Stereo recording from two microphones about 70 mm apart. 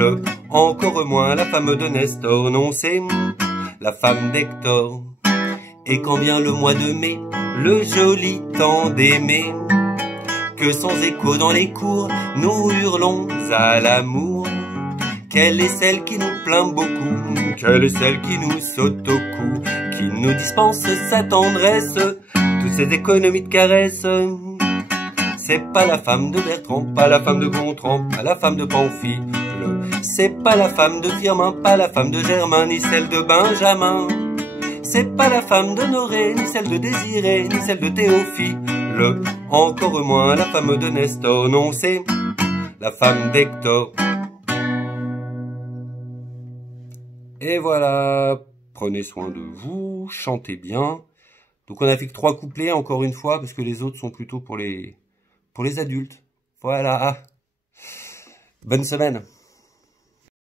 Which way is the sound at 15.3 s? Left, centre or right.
Left.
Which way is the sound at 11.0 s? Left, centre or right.
Left.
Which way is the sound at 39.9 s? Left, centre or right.
Left.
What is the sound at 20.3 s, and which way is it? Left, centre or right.
Speech, left.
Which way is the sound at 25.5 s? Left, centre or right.
Left.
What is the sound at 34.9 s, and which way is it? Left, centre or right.
Speech, left.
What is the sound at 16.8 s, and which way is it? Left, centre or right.
Speech, centre.